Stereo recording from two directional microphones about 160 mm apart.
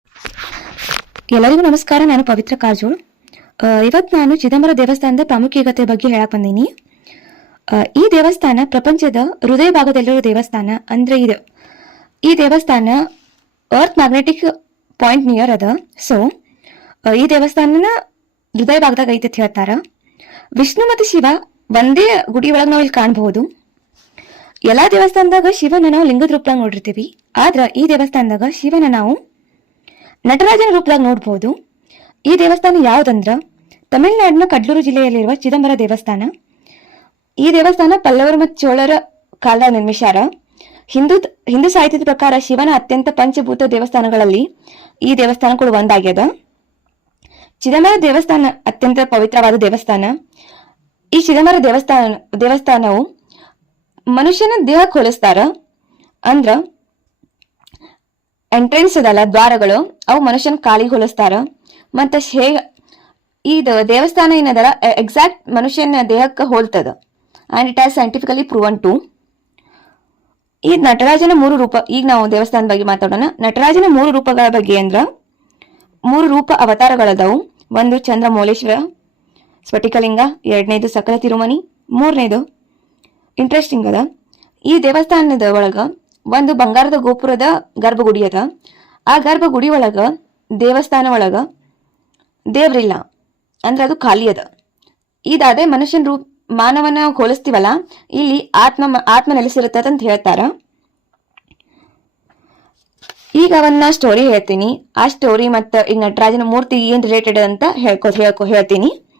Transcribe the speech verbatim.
ಎಲ್ಲರಿಗೂ ನಮಸ್ಕಾರ. ನಾನು ಪವಿತ್ರ ಕಾರಜೋಳ. ಇವತ್ತು ನಾನು ಚಿದಂಬರ ದೇವಸ್ಥಾನದ ಪ್ರಾಮುಖ್ಯತೆ ಬಗ್ಗೆ ಹೇಳಕ್ ಬಂದೀನಿ. ಈ ದೇವಸ್ಥಾನ ಪ್ರಪಂಚದ ಹೃದಯ ಭಾಗದಲ್ಲಿರೋ ದೇವಸ್ಥಾನ ಅಂದ್ರೆ ಇದು. ಈ ದೇವಸ್ಥಾನ ಅರ್ತ್ ಮ್ಯಾಗ್ನೆಟಿಕ್ ಪಾಯಿಂಟ್ ನಿಯರ್ ಅದ. ಸೊ ಈ ದೇವಸ್ಥಾನನ ಹೃದಯ ಭಾಗದಾಗ ಐತೆ ಅಂತ ಹೇಳ್ತಾರ. ವಿಷ್ಣು ಮತ್ತು ಶಿವ ಒಂದೇ ಗುಡಿ ಒಳಗೆ ನಾವು ಇಲ್ಲಿ ಕಾಣಬಹುದು. ಎಲ್ಲಾ ದೇವಸ್ಥಾನದಾಗ ಶಿವನ ನಾವು ಲಿಂಗದ ರೂಪದಾಗ ನೋಡಿರ್ತೀವಿ. ಆದ್ರ ಈ ದೇವಸ್ಥಾನದಾಗ ಶಿವನ ನಾವು ನಟರಾಜನ ರೂಪದಾಗ ನೋಡ್ಬಹುದು. ಈ ದೇವಸ್ಥಾನ ಯಾವ್ದಂದ್ರ ತಮಿಳುನಾಡಿನ ಕಡ್ಲೂರು ಜಿಲ್ಲೆಯಲ್ಲಿರುವ ಚಿದಂಬರ ದೇವಸ್ಥಾನ. ಈ ದೇವಸ್ಥಾನ ಪಲ್ಲವರು ಮತ್ತು ಚೋಳರ ಕಾಲದಾಗ ನಿರ್ಮಿಸ್ಯಾರ. ಹಿಂದೂ ಹಿಂದೂ ಸಾಹಿತ್ಯದ ಪ್ರಕಾರ ಶಿವನ ಅತ್ಯಂತ ಪಂಚಭೂತ ದೇವಸ್ಥಾನಗಳಲ್ಲಿ ಈ ದೇವಸ್ಥಾನ ಕೂಡ ಒಂದಾಗ್ಯದ. ಚಿದಂಬರ ದೇವಸ್ಥಾನ ಅತ್ಯಂತ ಪವಿತ್ರವಾದ ದೇವಸ್ಥಾನ. ಈ ಚಿದಂಬರ ದೇವಸ್ಥಾನ ದೇವಸ್ಥಾನವು ಮನುಷ್ಯನ ದೇಹಕ್ಕೆ ಹೋಲಿಸ್ತಾರ. ಅಂದ್ರ ಎಂಟ್ರೆನ್ಸ್ ಅದಲ್ಲ, ದ್ವಾರಗಳು ಅವು ಮನುಷ್ಯನ ಕಾಲಿಗೆ ಹೋಲಿಸ್ತಾರ. ಮತ್ತ ಹೇಗ ಈ ದೇವಸ್ಥಾನ ಏನದಲ್ಲ ಎಕ್ಸಾಕ್ಟ್ ಮನುಷ್ಯನ ದೇಹಕ್ಕೆ ಹೋಲ್ತದ. And it has scientifically proven to. ಈ ನಟರಾಜನ ಮೂರು ರೂಪ, ಈಗ ನಾವು ದೇವಸ್ಥಾನದ ಬಗ್ಗೆ ಮಾತಾಡೋಣ. ನಟರಾಜನ ಮೂರು ರೂಪಗಳ ಬಗ್ಗೆ ಅಂದ್ರ ಮೂರು ರೂಪ ಅವತಾರಗಳದವು. ಒಂದು ಚಂದ್ರಮೌಳೇಶ್ವರ ಸ್ಫಟಿಕಲಿಂಗ, ಎರಡನೇದು ಸಕಲ ತಿರುಮನಿ, ಮೂರನೇದು ಇಂಟ್ರೆಸ್ಟಿಂಗ್ ಅದ. ಈ ದೇವಸ್ಥಾನದ ಒಳಗ ಒಂದು ಬಂಗಾರದ ಗೋಪುರದ ಗರ್ಭಗುಡಿ ಅದ. ಆ ಗರ್ಭಗುಡಿ ಒಳಗ ದೇವಸ್ಥಾನ ಒಳಗ ದೇವ್ರಿಲ್ಲ, ಅಂದ್ರೆ ಅದು ಖಾಲಿ ಅದ. ಇದಾದೆ ಮನುಷ್ಯನ ರೂಪ, ಮಾನವನ ಹೋಲಿಸ್ತೀವಲ್ಲ, ಇಲ್ಲಿ ಆತ್ಮ ಆತ್ಮ ನೆಲೆಸಿರುತ್ತದ ಅಂತ ಹೇಳ್ತಾರ. ಈಗ ಅವನ್ನ ಸ್ಟೋರಿ ಹೇಳ್ತೀನಿ. ಆ ಸ್ಟೋರಿ ಮತ್ತ ಈಗ ನಟರಾಜನ ಮೂರ್ತಿ ಏನ್ ರಿಲೇಟೆಡ್ ಅಂತ ಹೇಳ್ಕೊ ಹೇಳ್ಕೊ ಹೇಳ್ತೀನಿ.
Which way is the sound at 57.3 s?
35° right (ahead or behind).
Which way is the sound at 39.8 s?
45° right (ahead or behind).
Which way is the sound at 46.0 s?
50° right (ahead or behind).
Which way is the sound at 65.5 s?
30° right (ahead or behind).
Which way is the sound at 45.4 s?
35° right (ahead or behind).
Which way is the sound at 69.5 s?
40° right (ahead or behind).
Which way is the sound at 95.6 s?
30° right (ahead or behind).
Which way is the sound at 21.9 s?
60° right (ahead or behind).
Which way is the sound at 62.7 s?
30° right (ahead or behind).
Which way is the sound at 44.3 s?
40° right (ahead or behind).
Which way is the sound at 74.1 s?
40° right (ahead or behind).